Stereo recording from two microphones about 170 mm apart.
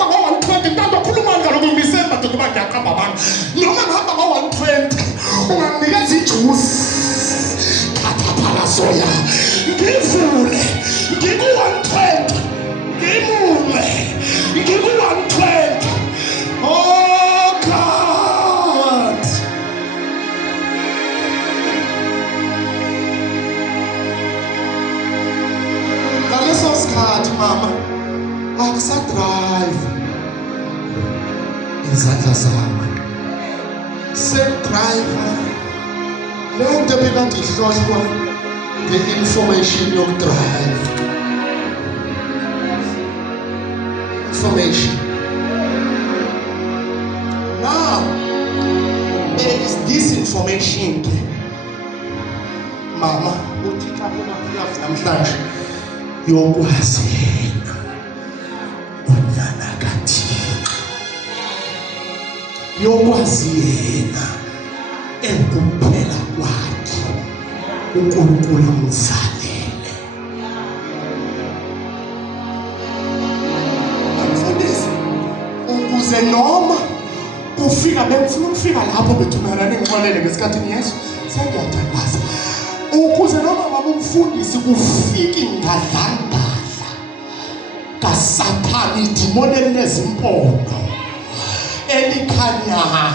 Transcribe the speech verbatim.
one twenty kanti okhuluma kaloku ngimise madoda bayakhamba abantu noma ngihamba ngo one twenty unganikeza ijuice thatha phala soya ngivule ngiku one twenty ngimume ngiku one twenty. Oh God, ngaleso sikhathi mama akusadrive izandla zami se-driver lento mina ndihlolwa nge-information yokudrive. Information. Now there is this information mama uthi xa kunakuyazi namhlanje yokwazeka unyana kaThixo yokwazeka enkuphela kwakhe uNkulunkulu amzalele. Amfundisi ukuze noma ufika bemfuna ukufika lapho bethumelana ingxolele ngesikhathi Yesu sengiyathandaza ukuze noma babumfundisi kufika ingadlandala kaSathane idimoni elinezimpondo elikhanyayo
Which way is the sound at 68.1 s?
45° left (ahead or behind).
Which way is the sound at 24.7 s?
50° left (ahead or behind).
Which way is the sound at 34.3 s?
45° left (ahead or behind).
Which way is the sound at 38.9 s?
50° left (ahead or behind).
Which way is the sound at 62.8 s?
40° left (ahead or behind).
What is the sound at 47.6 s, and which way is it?
Music, 35° left (ahead or behind).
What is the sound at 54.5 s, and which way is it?
Music, 45° left (ahead or behind).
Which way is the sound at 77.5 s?
30° left (ahead or behind).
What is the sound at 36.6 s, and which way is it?
Music, 45° left (ahead or behind).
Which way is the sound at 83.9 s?
30° left (ahead or behind).